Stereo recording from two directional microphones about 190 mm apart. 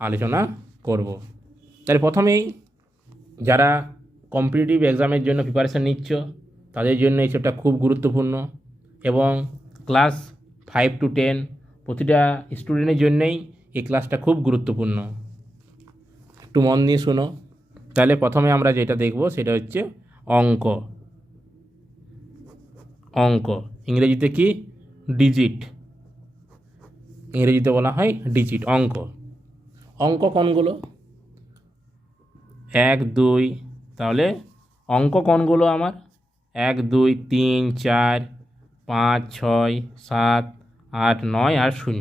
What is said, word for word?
আলোচনা করব। তাহলে প্রথমেই যারা কম্পিটিটিভ এক্সামের জন্য প্রিপারেশান নিচ্ছ তাদের জন্য এই চ্যাপ্টারটা খুব গুরুত্বপূর্ণ এবং ক্লাস ফাইভ টু টেন প্রতিটা স্টুডেন্টের জন্যই এই ক্লাসটা খুব গুরুত্বপূর্ণ। একটু মন দিয়ে শোনো। তাহলে প্রথমে আমরা যেটা দেখব সেটা হচ্ছে অঙ্ক। অঙ্ক ইংরেজিতে কি? ডিজিট। ইংরেজিতে বলা হয় ডিজিট। অঙ্ক অঙ্ক কোনগুলো? এক দুই। তাহলে অঙ্ক কোনগুলো আমার? এক দুই তিন চার পাঁচ ছয় সাত আট নয় আর শূন্য।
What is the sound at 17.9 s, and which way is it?
Speech, 10° right (ahead or behind).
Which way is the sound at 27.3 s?
10° right (ahead or behind).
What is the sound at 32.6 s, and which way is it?
Speech, 5° right (ahead or behind).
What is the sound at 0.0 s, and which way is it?
Speech, 10° right (ahead or behind).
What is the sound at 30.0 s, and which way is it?
Speech, 20° right (ahead or behind).